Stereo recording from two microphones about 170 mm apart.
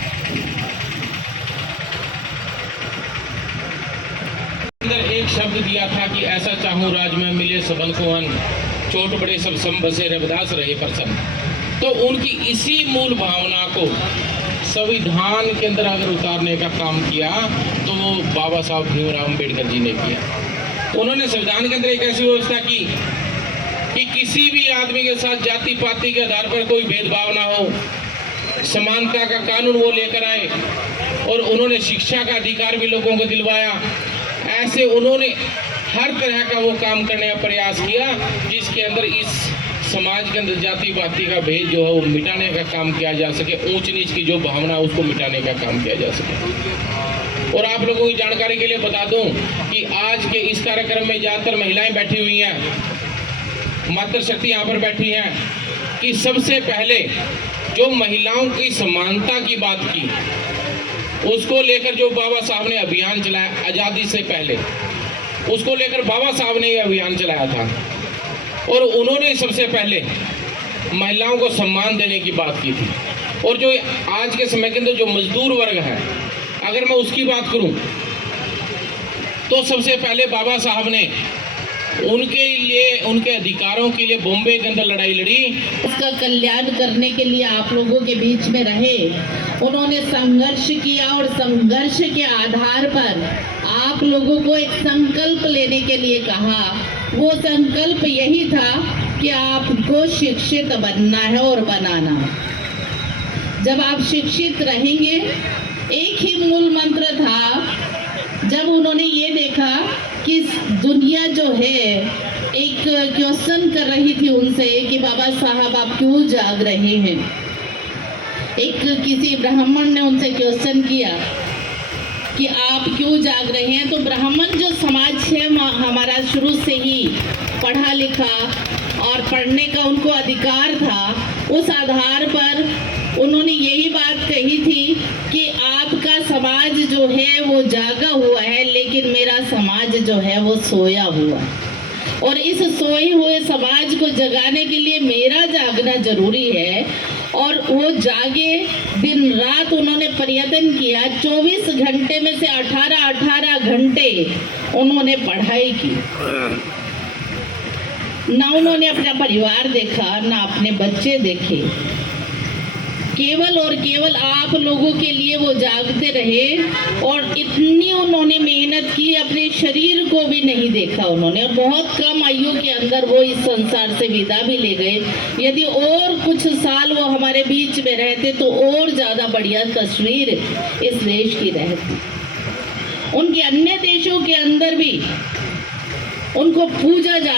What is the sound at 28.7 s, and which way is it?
A man's voice, 55° right (ahead or behind).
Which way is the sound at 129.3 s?
65° right (ahead or behind).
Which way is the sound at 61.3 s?
60° right (ahead or behind).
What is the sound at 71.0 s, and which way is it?
Speech, 55° right (ahead or behind).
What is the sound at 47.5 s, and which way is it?
A man's voice, 55° right (ahead or behind).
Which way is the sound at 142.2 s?
60° right (ahead or behind).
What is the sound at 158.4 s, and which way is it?
A man's voice, 60° right (ahead or behind).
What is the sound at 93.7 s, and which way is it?
Speech, 65° right (ahead or behind).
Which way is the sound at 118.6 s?
70° right (ahead or behind).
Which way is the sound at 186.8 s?
65° right (ahead or behind).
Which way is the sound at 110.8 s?
80° right.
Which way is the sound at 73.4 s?
55° right (ahead or behind).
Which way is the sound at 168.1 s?
60° right (ahead or behind).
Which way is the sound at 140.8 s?
60° right (ahead or behind).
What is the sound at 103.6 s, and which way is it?
A woman's voice, 65° right (ahead or behind).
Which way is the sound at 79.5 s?
55° right (ahead or behind).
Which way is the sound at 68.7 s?
55° right (ahead or behind).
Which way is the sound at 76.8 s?
70° right (ahead or behind).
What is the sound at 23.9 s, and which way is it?
A man's voice, 60° right (ahead or behind).